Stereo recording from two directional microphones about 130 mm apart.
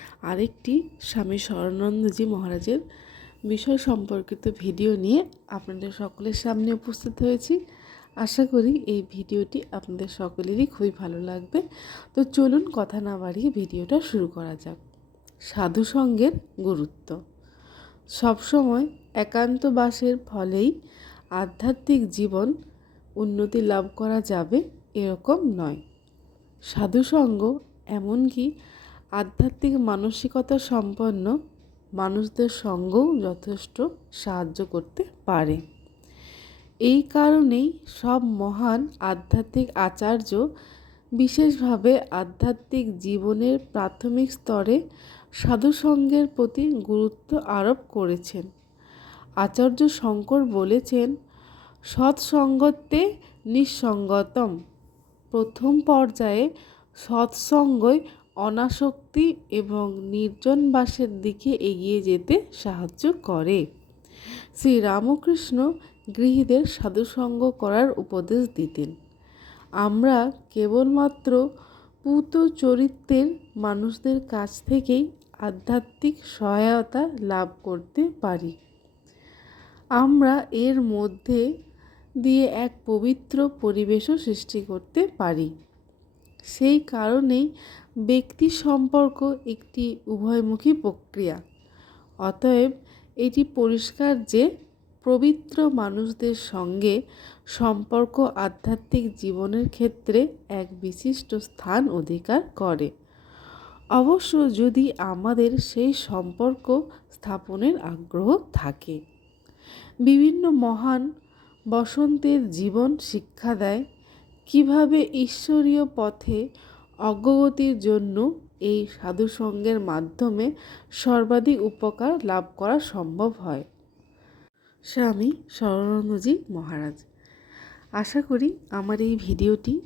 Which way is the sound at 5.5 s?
20° left (ahead or behind).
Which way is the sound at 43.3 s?
40° left (ahead or behind).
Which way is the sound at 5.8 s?
40° left (ahead or behind).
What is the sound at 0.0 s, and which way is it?
Speech, 65° left (ahead or behind).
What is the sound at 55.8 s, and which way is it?
A woman's voice, 55° left (ahead or behind).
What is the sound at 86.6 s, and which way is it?
A woman's voice, 35° left (ahead or behind).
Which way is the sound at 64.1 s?
50° left (ahead or behind).